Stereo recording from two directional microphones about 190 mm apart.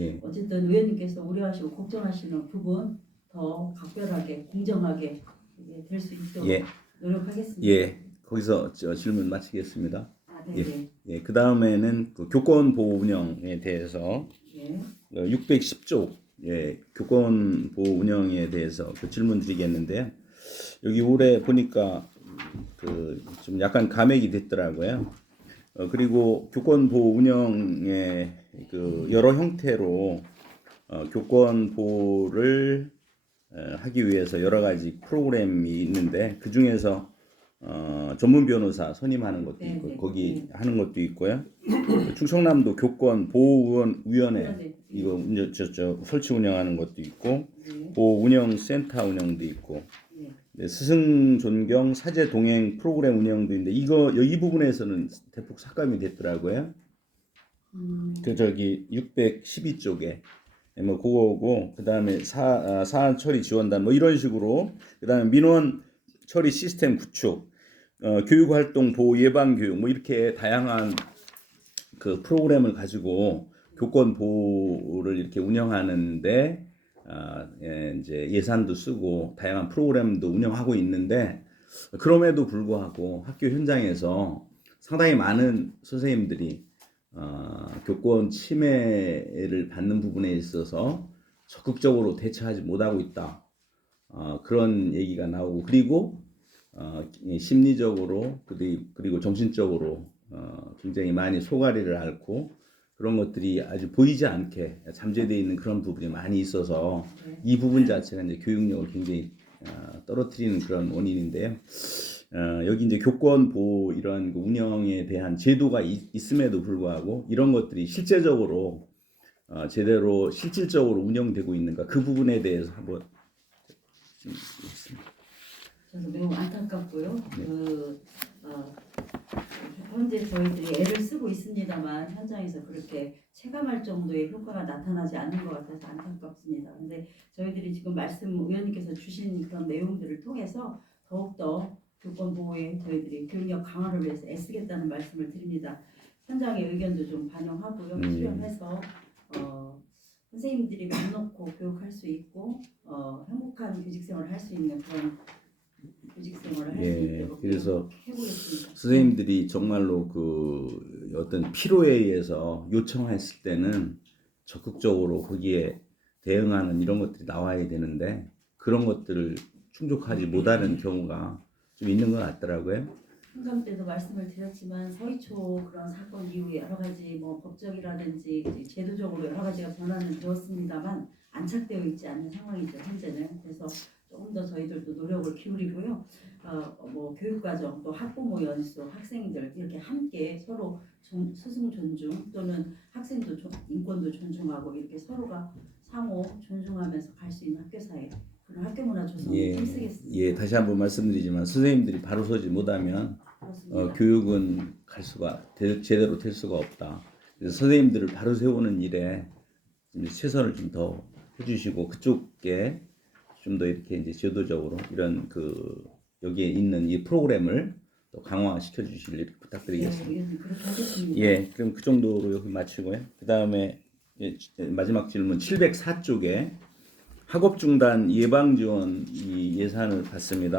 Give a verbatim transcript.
예. 어쨌든 의원님께서 우려하시고 걱정하시는 부분 더 각별하게 공정하게 될 수 있도록 예. 노력하겠습니다. 예. 거기서 저 질문 마치겠습니다. 아, 네. 예. 예. 그 다음에는 그 교권 보호 운영에 대해서 예. 육백십 조 예. 교권 보호 운영에 대해서 그 질문 드리겠는데요. 여기 올해 보니까 그 좀 약간 감액이 됐더라고요. 어, 그리고 교권 보호 운영의 그 여러 형태로 어, 교권 보호를 어, 하기 위해서 여러 가지 프로그램이 있는데 그 중에서 어, 전문 변호사 선임하는 것도 있고 네네. 거기 하는 것도 있고요. 충청남도 교권 보호위원회 이거 저, 저 설치 운영하는 것도 있고 네. 보호 운영 센터 운영도 있고. 네, 스승 존경 사제 동행 프로그램 운영도 있는데 이거 이 부분에서는 대폭 삭감이 됐더라고요. 음. 그 저기 육백십이 쪽에 뭐 그거고 그 다음에 사 사안 처리 지원단 뭐 이런 식으로 그 다음에 민원 처리 시스템 구축, 어, 교육 활동 보호 예방 교육 뭐 이렇게 다양한 그 프로그램을 가지고 교권 보호를 이렇게 운영하는데. 아, 예, 이제 예산도 쓰고 다양한 프로그램도 운영하고 있는데 그럼에도 불구하고 학교 현장에서 상당히 많은 선생님들이 어, 교권 침해를 받는 부분에 있어서 적극적으로 대처하지 못하고 있다. 어, 그런 얘기가 나오고 그리고 어, 심리적으로 그리고 정신적으로 어, 굉장히 많이 소가리를 앓고 그런 것들이 아주 보이지 않게 잠재되어 있는 그런 부분이 많이 있어서 이 부분 자체가 이제 교육력을 굉장히 어, 떨어뜨리는 그런 원인인데요. 어, 여기 이제 교권 보호 이런 그 운영에 대한 제도가 있, 있음에도 불구하고 이런 것들이 실제적으로 어, 제대로 실질적으로 운영되고 있는가 그 부분에 대해서 한번 저도 매우 안타깝고요. 네. 그 어, 현재 저희들이 애를 쓰고 있습니다만 현장에서 그렇게 체감할 정도의 효과가 나타나지 않는 것 같아서 안타깝습니다. 근데 저희들이 지금 말씀 의원님께서 주신 그런 내용들을 통해서 더욱더 교권 보호에 저희들이 교육력 강화를 위해서 애쓰겠다는 말씀을 드립니다. 현장의 의견도 좀 반영하고요. 음. 수렴해서 어, 선생님들이 맘 놓고 교육할 수 있고 어, 행복한 교직생활을 할 수 있는 그런 교직생활을 할 수 예, 있도록 그래서 해보겠습니다. 선생님들이 정말로 그 어떤 필요에 의해서 요청했을 때는 적극적으로 거기에 대응하는 이런 것들이 나와야 되는데 그런 것들을 충족하지 못하는 경우가 좀 있는 것 같더라고요. 현장 때도 말씀을 드렸지만 서희초 그런 사건 이후에 여러 가지 뭐 법적이라든지 제도적으로 여러 가지가 변화는 되었습니다만 안착되어 있지 않는 상황이죠 현재는. 그래서 조금 더 저희들도 노력을 기울이고요. 어, 뭐 교육과정 또 학부모 연수 학생들 이렇게 함께 서로 종, 스승 존중 또는 학생도 조, 인권도 존중하고 이렇게 서로가 상호 존중하면서 갈 수 있는 학교 사회 그런 학교 문화 조성을 예, 힘쓰겠습니다. 예, 다시 한번 말씀드리지만 선생님들이 바로 서지 못하면 어, 교육은 갈 수가 대, 제대로 될 수가 없다. 그래서 선생님들을 바로 세우는 일에 최선을 좀 더 해주시고 그쪽에 좀 더 이렇게 이제 제도적으로 이런 그 여기에 있는 이 프로그램을 또 강화시켜 주실 일 부탁드리겠습니다. 예, 그렇게 하겠습니다. 예, 그럼 그 정도로 여기 마치고요. 그 다음에 예, 마지막 질문 칠백사 쪽에 학업 중단 예방 지원 이 예산을 받습니다.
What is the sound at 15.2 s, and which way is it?
Speech, 15° left (ahead or behind).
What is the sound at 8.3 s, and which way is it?
Speech, 15° left (ahead or behind).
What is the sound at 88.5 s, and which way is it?
Speech, 20° left (ahead or behind).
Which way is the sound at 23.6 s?
15° left (ahead or behind).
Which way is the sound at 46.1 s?
10° left (ahead or behind).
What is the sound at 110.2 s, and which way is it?
Speech, 20° left (ahead or behind).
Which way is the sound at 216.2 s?
15° left (ahead or behind).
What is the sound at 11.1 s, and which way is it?
Speech, 15° left (ahead or behind).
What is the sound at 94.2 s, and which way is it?
Speech, 15° left (ahead or behind).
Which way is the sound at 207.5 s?
15° left (ahead or behind).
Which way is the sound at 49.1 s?
20° left (ahead or behind).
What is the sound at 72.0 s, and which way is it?
Speech, 15° left (ahead or behind).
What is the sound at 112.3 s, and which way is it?
Speech, 20° left (ahead or behind).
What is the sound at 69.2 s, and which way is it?
Speech, 10° left (ahead or behind).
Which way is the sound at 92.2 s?
20° left (ahead or behind).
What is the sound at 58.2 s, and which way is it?
Speech, 15° left (ahead or behind).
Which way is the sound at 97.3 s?
20° left (ahead or behind).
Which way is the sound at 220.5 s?
10° left (ahead or behind).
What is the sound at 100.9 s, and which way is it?
Speech, 20° left (ahead or behind).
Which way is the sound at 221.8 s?
25° left (ahead or behind).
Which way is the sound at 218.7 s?
15° left (ahead or behind).